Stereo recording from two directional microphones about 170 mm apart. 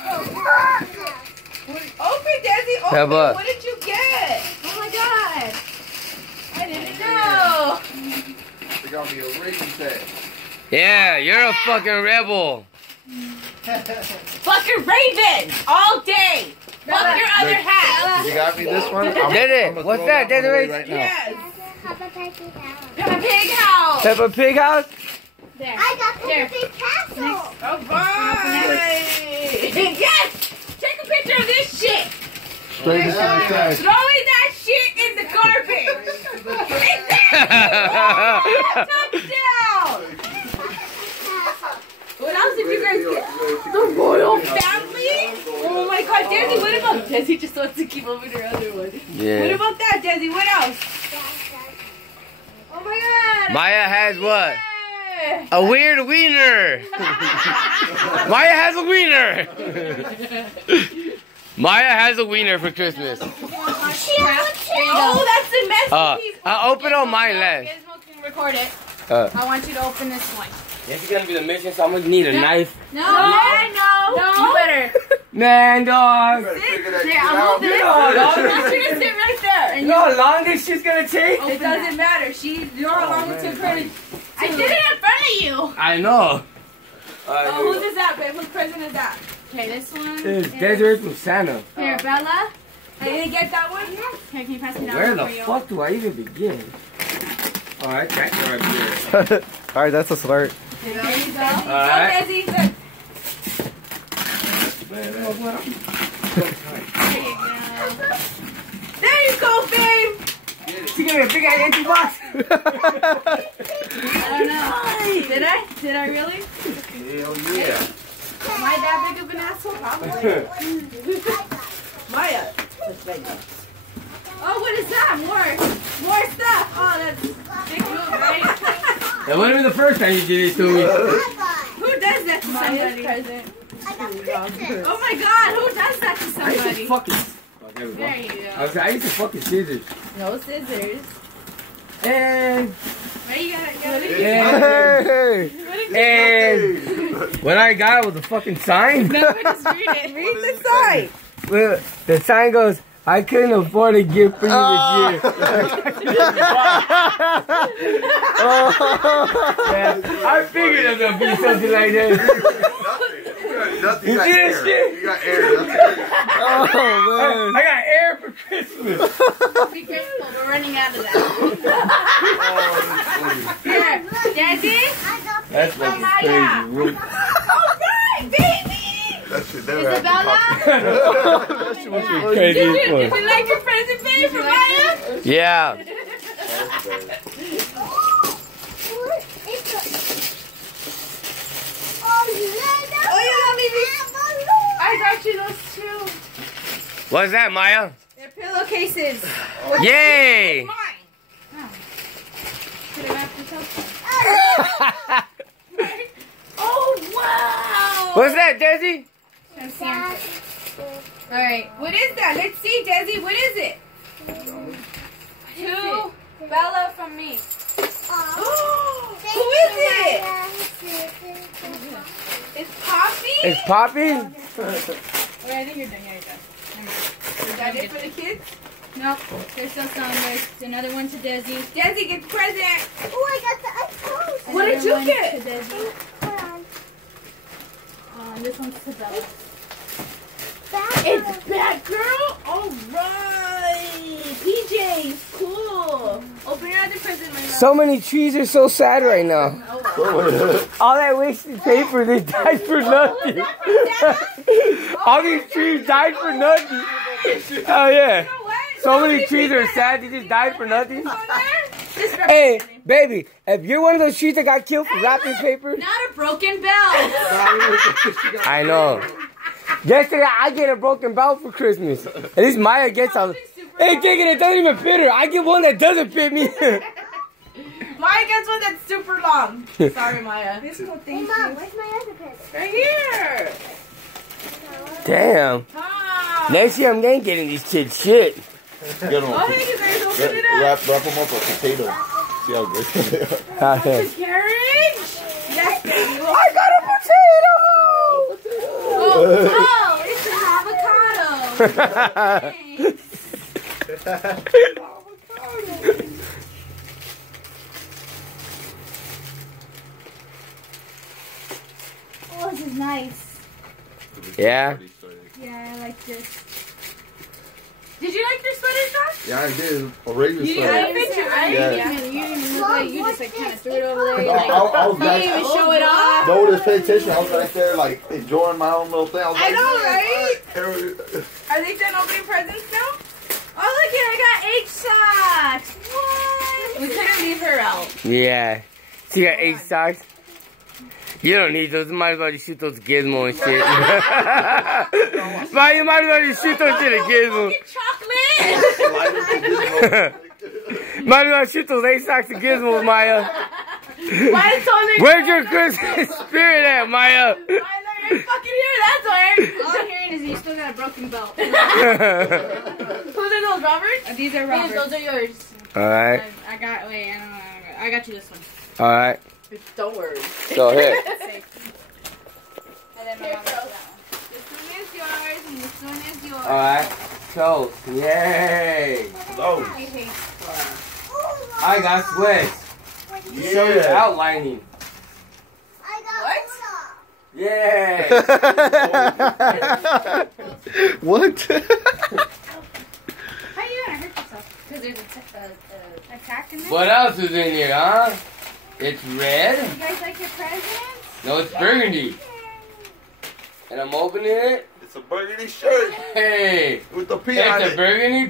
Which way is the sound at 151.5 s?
Centre (ahead or behind).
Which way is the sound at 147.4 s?
Centre (ahead or behind).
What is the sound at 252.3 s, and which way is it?
Speech, 30° right (ahead or behind).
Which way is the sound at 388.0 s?
Centre (ahead or behind).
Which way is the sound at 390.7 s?
5° right (ahead or behind).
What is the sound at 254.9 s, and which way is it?
Speech, 20° right (ahead or behind).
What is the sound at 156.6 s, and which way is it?
Speech, 5° left (ahead or behind).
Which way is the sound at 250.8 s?
30° right (ahead or behind).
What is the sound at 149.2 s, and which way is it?
Speech, 15° left (ahead or behind).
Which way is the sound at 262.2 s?
35° right (ahead or behind).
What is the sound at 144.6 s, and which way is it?
Speech, 15° left (ahead or behind).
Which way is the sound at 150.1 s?
20° right (ahead or behind).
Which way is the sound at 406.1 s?
30° right (ahead or behind).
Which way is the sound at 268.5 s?
15° right (ahead or behind).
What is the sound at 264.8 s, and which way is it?
Speech, 45° right (ahead or behind).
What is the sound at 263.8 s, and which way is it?
Speech, 70° right (ahead or behind).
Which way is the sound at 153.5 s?
5° right (ahead or behind).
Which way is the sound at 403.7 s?
25° right (ahead or behind).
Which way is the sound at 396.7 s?
25° right (ahead or behind).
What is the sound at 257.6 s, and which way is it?
Speech, 20° right (ahead or behind).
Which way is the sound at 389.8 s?
5° right (ahead or behind).